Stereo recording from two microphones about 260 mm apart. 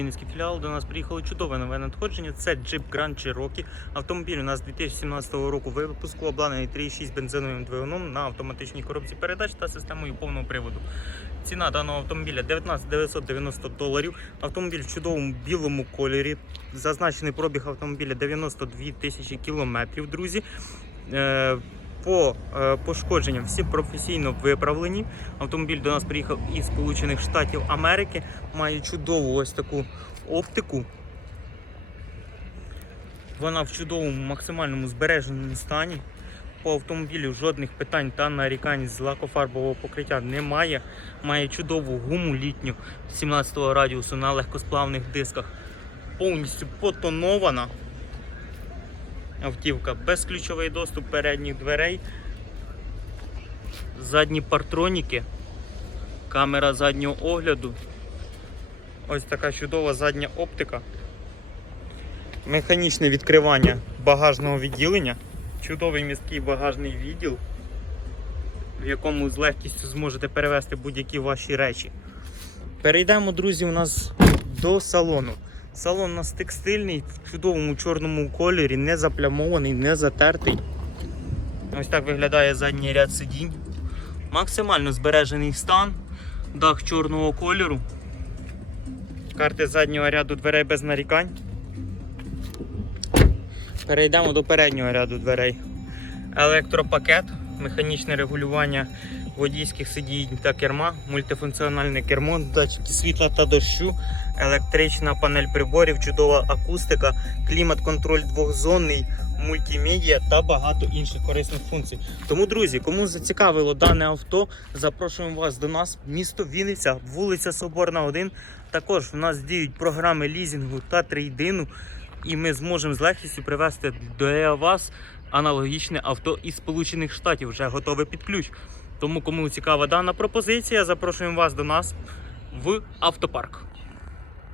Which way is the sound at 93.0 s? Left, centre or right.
Centre.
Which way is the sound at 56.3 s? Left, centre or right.
Centre.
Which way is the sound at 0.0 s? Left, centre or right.
Centre.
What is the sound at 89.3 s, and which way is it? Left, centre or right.
Speech, centre.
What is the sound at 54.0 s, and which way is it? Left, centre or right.
Speech, centre.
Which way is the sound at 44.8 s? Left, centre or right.
Centre.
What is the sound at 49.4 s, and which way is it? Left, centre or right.
Speech, centre.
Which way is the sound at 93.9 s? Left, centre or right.
Centre.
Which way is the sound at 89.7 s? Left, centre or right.
Centre.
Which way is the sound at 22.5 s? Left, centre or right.
Centre.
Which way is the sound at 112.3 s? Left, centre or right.
Centre.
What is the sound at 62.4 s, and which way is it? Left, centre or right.
Speech, centre.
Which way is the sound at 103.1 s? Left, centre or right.
Right.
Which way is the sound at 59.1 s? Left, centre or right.
Centre.